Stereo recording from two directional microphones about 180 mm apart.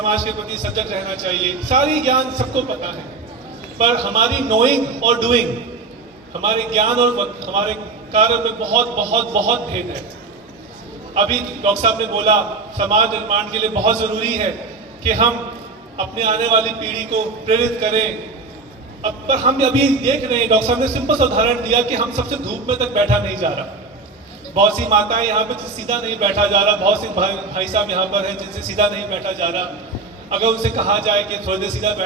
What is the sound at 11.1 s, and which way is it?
A man's voice, 35° right (ahead or behind).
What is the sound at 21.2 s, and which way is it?
A man's voice, 35° right (ahead or behind).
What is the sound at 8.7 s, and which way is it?
A man's voice, 40° right (ahead or behind).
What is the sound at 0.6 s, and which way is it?
A man's voice, 40° right (ahead or behind).